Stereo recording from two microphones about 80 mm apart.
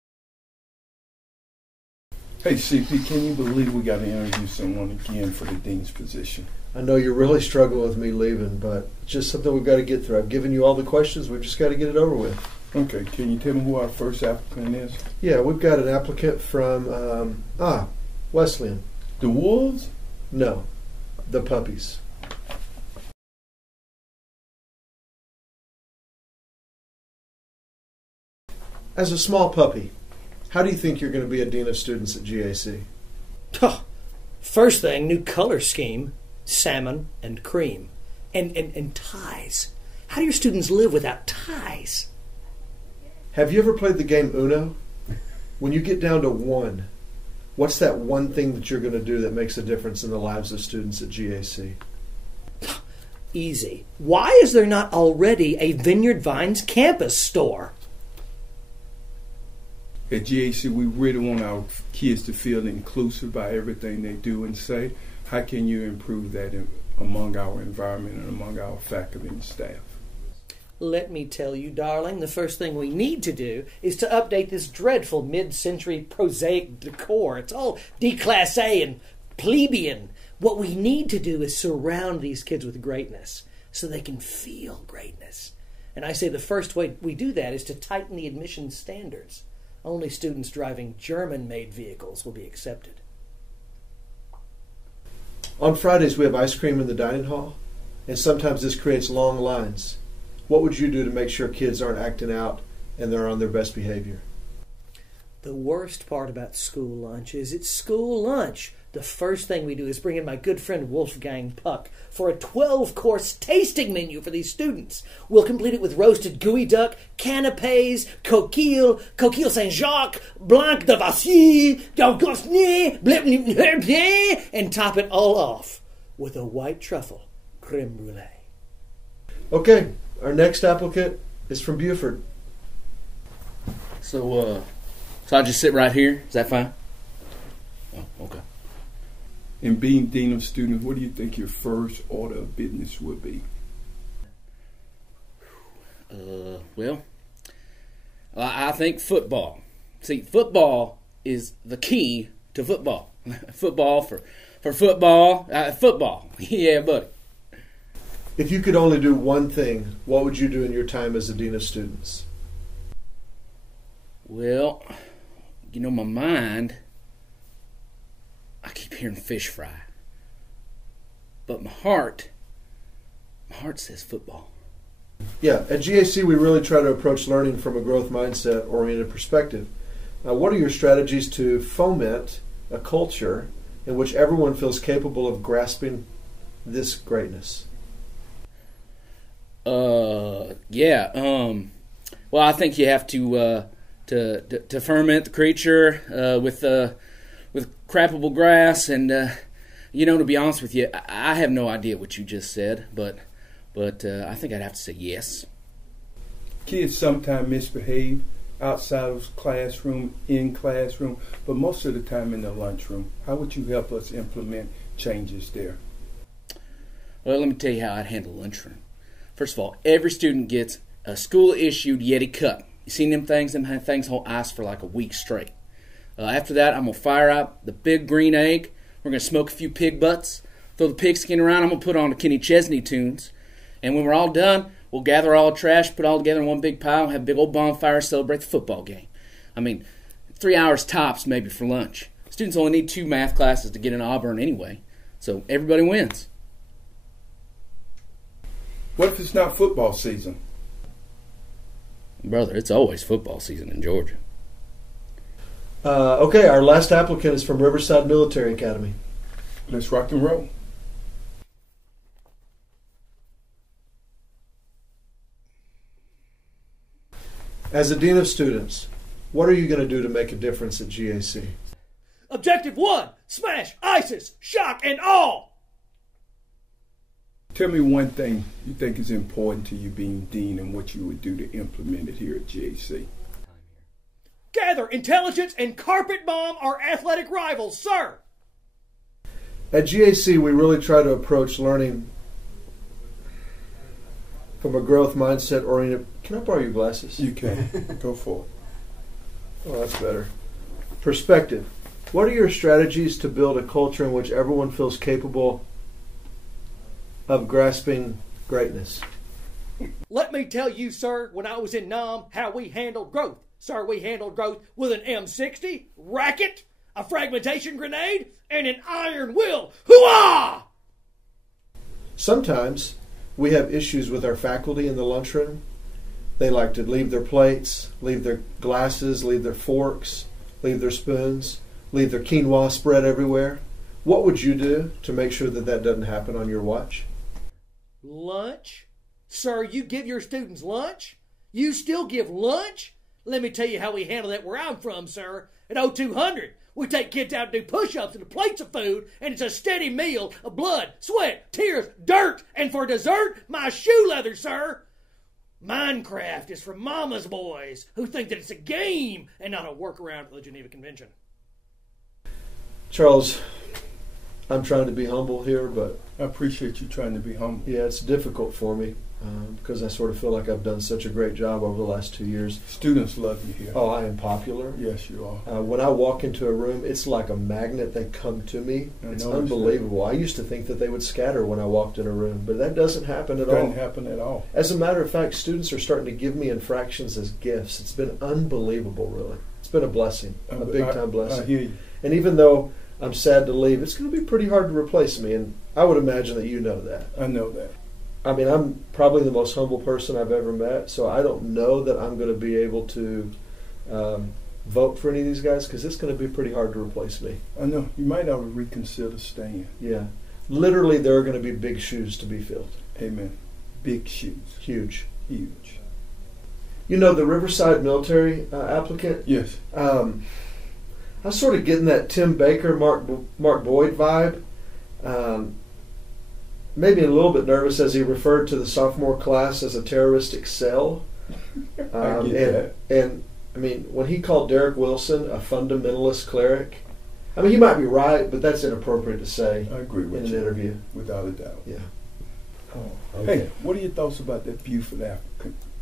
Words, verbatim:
Hey, C P, can you believe we got to interview someone again for the dean's position? I know you're really struggling with me leaving, but it's just something we've got to get through. I've given you all the questions. We've just got to get it over with. Okay. Can you tell me who our first applicant is? Yeah, we've got an applicant from, um, ah, Wesleyan. The Wolves? No, the Puppies. As a small puppy, how do you think you're going to be a dean of students at G A C? Oh, first thing, new color scheme, salmon and cream. And, and, and ties. How do your students live without ties? Have you ever played the game Uno? When you get down to one, what's that one thing that you're going to do that makes a difference in the lives of students at G A C? Easy. Why is there not already a Vineyard Vines campus store? At G A C, we really want our kids to feel inclusive by everything they do and say. How can you improve that in, among our environment and among our faculty and staff? Let me tell you, darling, the first thing we need to do is to update this dreadful mid-century prosaic decor. It's all déclassé and plebeian. What we need to do is surround these kids with greatness so they can feel greatness. And I say the first way we do that is to tighten the admission standards. Only students driving German-made vehicles will be accepted. On Fridays, we have ice cream in the dining hall, and sometimes this creates long lines. What would you do to make sure kids aren't acting out and they're on their best behavior? The worst part about school lunch is it's school lunch. The first thing we do is bring in my good friend Wolfgang Puck for a twelve-course tasting menu for these students. We'll complete it with roasted gooey duck, canapés, coquille, coquille Saint-Jacques, blanc de Vassy, and top it all off with a white truffle creme brulee. Okay, our next applicant is from Buford. So, uh, so I'll just sit right here? Is that fine? Oh, okay. In being Dean of Students, what do you think your first order of business would be? Uh, well, I think football. See, football is the key to football. football for, for football. Uh, football. Yeah, buddy. If you could only do one thing, what would you do in your time as a Dean of Students? Well, you know, my mind, I keep hearing fish fry. But my heart, my heart says football. Yeah, at G A C we really try to approach learning from a growth mindset-oriented perspective. Now, what are your strategies to foment a culture in which everyone feels capable of grasping this greatness? Uh, yeah, um, well, I think you have to, uh, to, to, to ferment the creature, uh, with, uh, with crappable grass, and, uh, you know, to be honest with you, I, I have no idea what you just said, but, but, uh, I think I'd have to say yes. Kids sometimes misbehave outside of classroom, in classroom, but most of the time in the lunchroom. How would you help us implement changes there? Well, let me tell you how I'd handle lunchroom. First of all, every student gets a school-issued Yeti cup. You seen them things? Them things hold ice for like a week straight. Uh, after that, I'm going to fire up the big green egg. We're going to smoke a few pig butts, throw the pigskin around. I'm going to put on the Kenny Chesney tunes. And when we're all done, we'll gather all the trash, put it all together in one big pile, and have a big old bonfire, celebrate the football game. I mean, Three hours tops maybe for lunch. Students only need two math classes to get in Auburn anyway, so everybody wins. What if it's not football season? Brother, it's always football season in Georgia. Uh, okay, our last applicant is from Riverside Military Academy. Let's rock and roll. As a Dean of Students, what are you going to do to make a difference at G A C? Objective one, smash ISIS, shock and awe. Tell me one thing you think is important to you being Dean and what you would do to implement it here at G A C. Gather intelligence and carpet bomb our athletic rivals, sir. At G A C, we really try to approach learning from a growth mindset oriented. Can I borrow your glasses? You can. Go for it. Oh, that's better. Perspective. What are your strategies to build a culture in which everyone feels capable of grasping greatness? Let me tell you, sir, when I was in Nam, how we handled growth. Sir, we handled growth with an M sixty, racket, a fragmentation grenade, and an iron will. Hoo-ah! Sometimes we have issues with our faculty in the lunchroom. They like to leave their plates, leave their glasses, leave their forks, leave their spoons, leave their quinoa spread everywhere. What would you do to make sure that that doesn't happen on your watch? Lunch? Sir, you give your students lunch? You still give lunch? Let me tell you how we handle that where I'm from, sir. At O two hundred, we take kids out to do push-ups and plates of food, and it's a steady meal of blood, sweat, tears, dirt, and for dessert, my shoe leather, sir. Minecraft is for mama's boys who think that it's a game and not a workaround for the Geneva Convention. Charles, I'm trying to be humble here, but I appreciate you trying to be humble. Yeah, it's difficult for me uh, because I sort of feel like I've done such a great job over the last two years. Students love you here. Oh, I am popular. Yes, you are. Uh, when I walk into a room, it's like a magnet. They come to me. I it's unbelievable. That. I used to think that they would scatter when I walked in a room, but that doesn't happen at all. It doesn't happen at all. As a matter of fact, students are starting to give me infractions as gifts. It's been unbelievable, really. It's been a blessing, a big-time blessing. I hear you. And even though I'm sad to leave, it's going to be pretty hard to replace me, and I would imagine that you know that. I know that. I mean, I'm probably the most humble person I've ever met, so I don't know that I'm going to be able to um, vote for any of these guys because it's going to be pretty hard to replace me. I know. You might ought to reconsider staying. Yeah. Literally, there are going to be big shoes to be filled. Amen. Big shoes. Huge. Huge. You know, the Riverside Military uh, applicant? Yes. Um, I was sort of getting that Tim Baker, Mark Mark Boyd vibe. Um, maybe a little bit nervous as he referred to the sophomore class as a terroristic cell. Um, I get and, that. And, I mean, when he called Derek Wilson a fundamentalist cleric, I mean, he might be right, but that's inappropriate to say. I agree with in you. In an interview. Without a doubt. Yeah. Oh, okay. Hey, what are your thoughts about that Buford applicant?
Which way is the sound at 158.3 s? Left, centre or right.
Centre.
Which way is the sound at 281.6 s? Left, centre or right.
Centre.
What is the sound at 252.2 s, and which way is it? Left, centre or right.
Speech, centre.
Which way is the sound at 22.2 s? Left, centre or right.
Centre.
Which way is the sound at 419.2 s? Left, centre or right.
Centre.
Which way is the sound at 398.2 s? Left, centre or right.
Centre.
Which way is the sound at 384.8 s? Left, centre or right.
Centre.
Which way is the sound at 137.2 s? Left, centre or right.
Centre.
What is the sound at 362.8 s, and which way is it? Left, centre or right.
Speech, centre.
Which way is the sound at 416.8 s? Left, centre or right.
Centre.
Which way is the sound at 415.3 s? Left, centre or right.
Centre.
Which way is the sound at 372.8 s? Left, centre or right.
Centre.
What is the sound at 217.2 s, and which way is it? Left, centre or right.
Speech, centre.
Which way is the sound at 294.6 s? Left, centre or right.
Centre.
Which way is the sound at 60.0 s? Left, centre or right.
Centre.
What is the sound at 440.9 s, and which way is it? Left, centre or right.
Speech, centre.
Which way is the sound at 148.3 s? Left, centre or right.
Centre.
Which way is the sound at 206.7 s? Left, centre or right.
Centre.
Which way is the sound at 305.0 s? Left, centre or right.
Centre.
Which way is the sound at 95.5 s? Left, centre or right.
Centre.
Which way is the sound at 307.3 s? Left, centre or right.
Centre.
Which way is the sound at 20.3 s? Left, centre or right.
Centre.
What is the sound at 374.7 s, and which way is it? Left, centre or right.
Speech, centre.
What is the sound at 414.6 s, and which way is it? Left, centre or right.
A man's voice, centre.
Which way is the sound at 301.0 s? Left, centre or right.
Centre.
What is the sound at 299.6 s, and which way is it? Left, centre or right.
Speech, centre.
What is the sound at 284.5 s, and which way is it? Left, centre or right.
Speech, centre.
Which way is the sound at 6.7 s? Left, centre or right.
Centre.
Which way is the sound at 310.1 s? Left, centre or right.
Centre.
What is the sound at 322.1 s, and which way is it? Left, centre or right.
Speech, centre.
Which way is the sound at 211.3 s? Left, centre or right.
Centre.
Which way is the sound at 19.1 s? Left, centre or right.
Centre.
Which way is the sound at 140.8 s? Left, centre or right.
Centre.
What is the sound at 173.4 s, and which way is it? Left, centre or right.
Speech, centre.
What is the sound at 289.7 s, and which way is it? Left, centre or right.
Speech, centre.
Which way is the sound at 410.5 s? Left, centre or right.
Centre.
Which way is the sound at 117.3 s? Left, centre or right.
Centre.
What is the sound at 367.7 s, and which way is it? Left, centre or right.
Speech, centre.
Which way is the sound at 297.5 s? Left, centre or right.
Right.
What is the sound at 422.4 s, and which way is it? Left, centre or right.
Speech, centre.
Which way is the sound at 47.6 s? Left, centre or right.
Centre.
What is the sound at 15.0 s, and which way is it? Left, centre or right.
A man's voice, centre.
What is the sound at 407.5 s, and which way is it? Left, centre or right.
Speech, centre.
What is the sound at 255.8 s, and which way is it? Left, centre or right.
Speech, centre.